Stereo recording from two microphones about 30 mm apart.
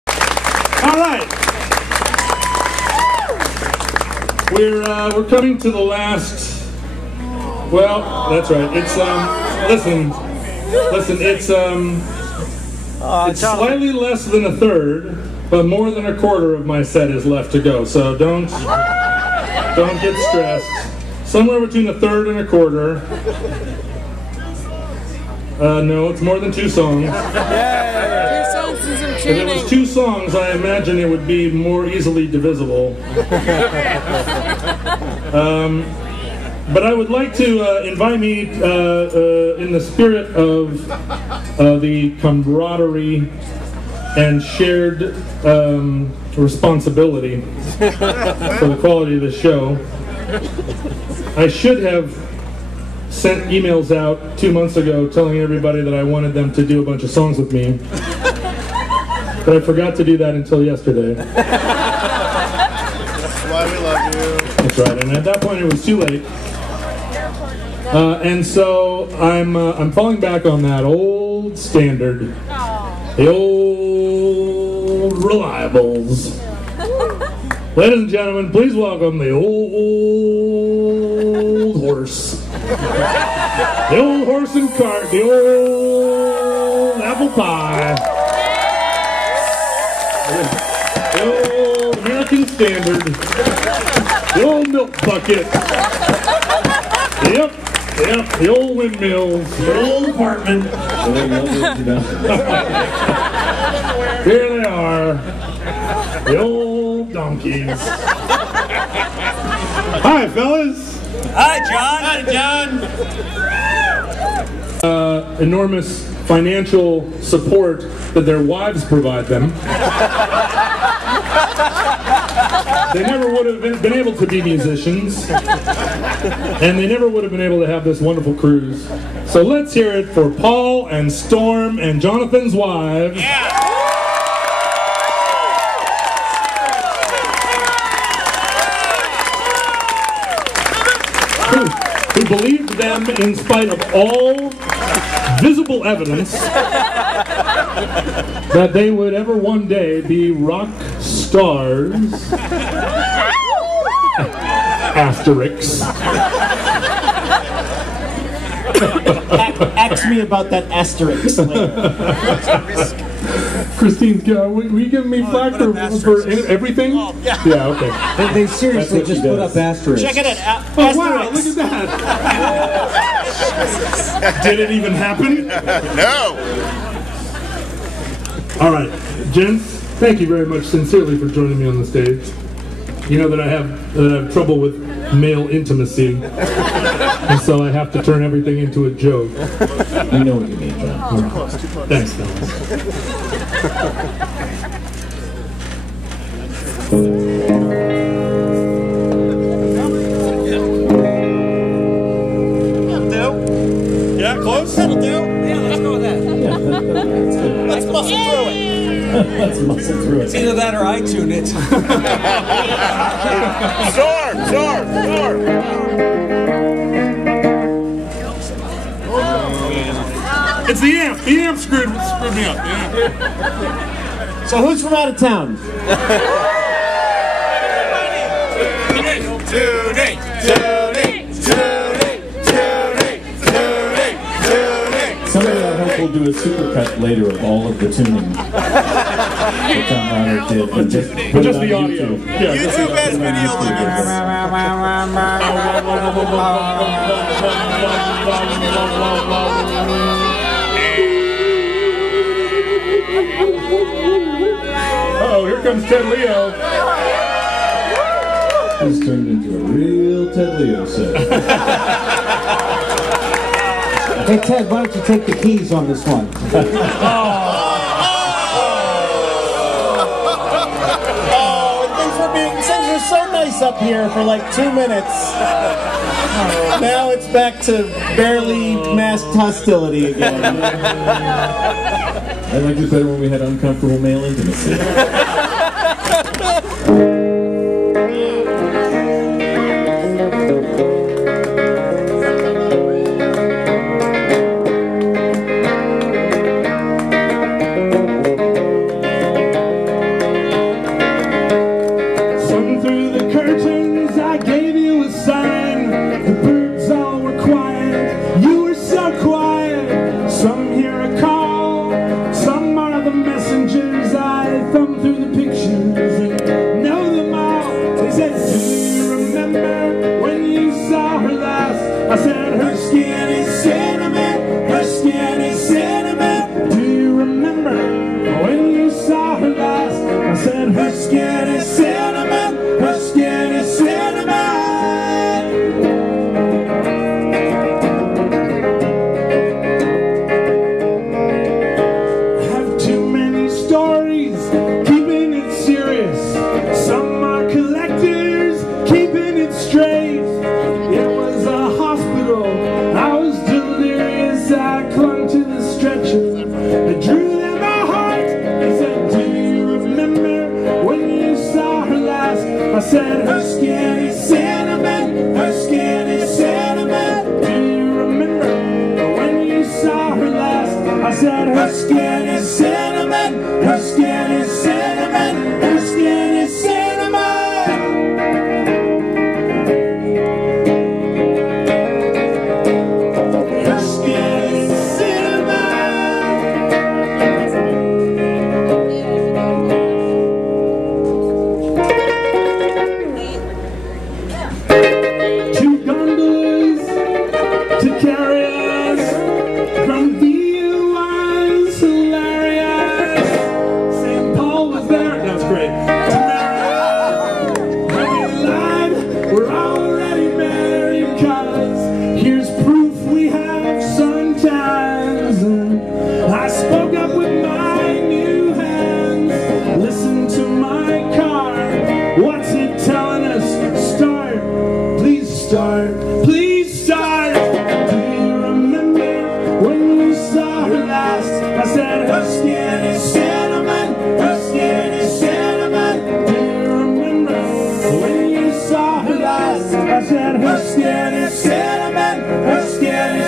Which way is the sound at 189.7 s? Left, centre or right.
Left.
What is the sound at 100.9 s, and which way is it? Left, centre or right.
Chatter, right.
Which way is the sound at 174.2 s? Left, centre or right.
Centre.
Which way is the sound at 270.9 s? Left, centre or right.
Centre.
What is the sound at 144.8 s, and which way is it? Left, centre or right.
Applause, centre.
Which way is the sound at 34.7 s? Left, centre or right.
Left.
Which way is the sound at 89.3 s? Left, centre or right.
Left.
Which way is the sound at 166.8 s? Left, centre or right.
Right.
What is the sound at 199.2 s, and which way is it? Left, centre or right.
Music, centre.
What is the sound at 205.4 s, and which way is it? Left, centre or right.
Music, centre.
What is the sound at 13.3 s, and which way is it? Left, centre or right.
A man's voice, centre.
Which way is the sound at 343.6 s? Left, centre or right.
Centre.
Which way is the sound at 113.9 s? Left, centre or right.
Centre.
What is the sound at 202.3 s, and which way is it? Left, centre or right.
Music, centre.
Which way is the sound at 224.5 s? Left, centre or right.
Right.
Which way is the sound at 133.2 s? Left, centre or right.
Centre.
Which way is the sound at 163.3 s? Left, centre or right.
Centre.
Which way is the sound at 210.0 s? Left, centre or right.
Centre.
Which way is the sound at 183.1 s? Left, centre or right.
Centre.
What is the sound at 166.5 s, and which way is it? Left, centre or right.
Speech, centre.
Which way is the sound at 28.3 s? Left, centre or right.
Left.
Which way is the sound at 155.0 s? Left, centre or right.
Centre.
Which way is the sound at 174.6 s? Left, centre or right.
Centre.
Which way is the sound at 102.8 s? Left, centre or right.
Centre.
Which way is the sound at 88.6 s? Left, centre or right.
Left.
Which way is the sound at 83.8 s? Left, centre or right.
Centre.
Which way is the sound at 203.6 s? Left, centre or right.
Right.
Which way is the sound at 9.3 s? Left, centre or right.
Left.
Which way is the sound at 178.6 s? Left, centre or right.
Centre.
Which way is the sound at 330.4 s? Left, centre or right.
Centre.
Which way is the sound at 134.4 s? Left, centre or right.
Left.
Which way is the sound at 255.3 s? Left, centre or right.
Centre.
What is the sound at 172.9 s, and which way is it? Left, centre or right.
Speech, left.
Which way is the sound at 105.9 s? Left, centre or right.
Left.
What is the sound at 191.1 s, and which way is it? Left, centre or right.
Speech, left.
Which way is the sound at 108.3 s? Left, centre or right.
Left.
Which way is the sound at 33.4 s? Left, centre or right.
Left.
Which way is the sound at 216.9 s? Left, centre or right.
Left.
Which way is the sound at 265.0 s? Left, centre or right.
Centre.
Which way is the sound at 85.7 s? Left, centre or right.
Left.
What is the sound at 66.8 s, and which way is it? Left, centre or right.
Vehicle, centre.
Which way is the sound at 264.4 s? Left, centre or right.
Centre.